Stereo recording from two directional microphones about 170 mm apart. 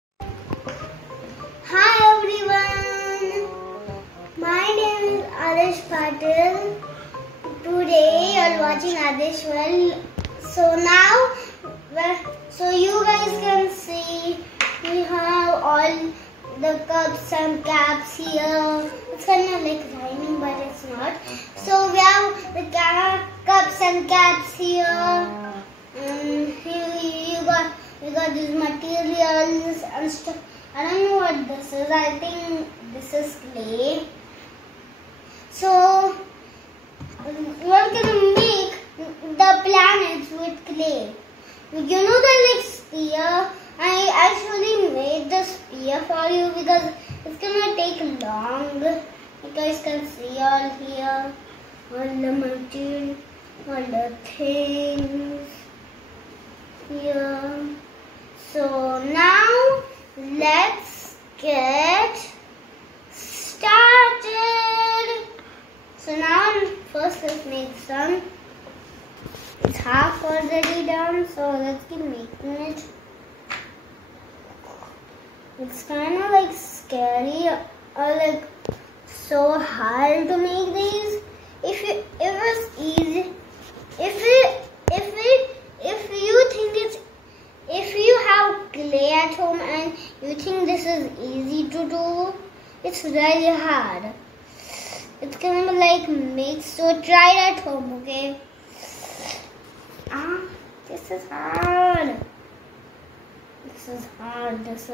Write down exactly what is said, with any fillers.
Hi everyone, my name is Adarsh Patil. Today you are watching Adarsh World. So now, so you guys can see we have all the cups and caps here. It's kind of like rhyming, but it's not. So we have the cups and caps here. And here you got we got these materials and stuff. I don't know what this is. I think this is clay. So we're gonna make the planets with clay. You know the like sphere. I actually made the sphere for you because it's gonna take long. You guys can see all here, all the material, all the things here. So now let's get started. So now first let's make some. It's half already done, so let's keep making it. It's kind of like scary or like so hard to make these. If you, if it's easy, if it, if it, if you think it's, if you have clay at home and you think this is easy to do, it's really hard. It's kind of like mix. So try it at home, okay? Ah, this is hard. This is hard. This is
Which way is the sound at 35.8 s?
Centre (ahead or behind).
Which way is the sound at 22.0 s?
Centre (ahead or behind).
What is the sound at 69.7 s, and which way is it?
A child's voice, centre (ahead or behind).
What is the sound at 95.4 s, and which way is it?
A child's voice, centre (ahead or behind).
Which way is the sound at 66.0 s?
Centre (ahead or behind).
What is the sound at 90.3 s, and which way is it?
Child singing, centre (ahead or behind).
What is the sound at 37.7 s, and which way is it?
A child's voice, centre (ahead or behind).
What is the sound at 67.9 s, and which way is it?
A child's voice, centre (ahead or behind).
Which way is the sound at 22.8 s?
15° left (ahead or behind).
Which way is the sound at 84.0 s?
Centre (ahead or behind).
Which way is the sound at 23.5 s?
Centre (ahead or behind).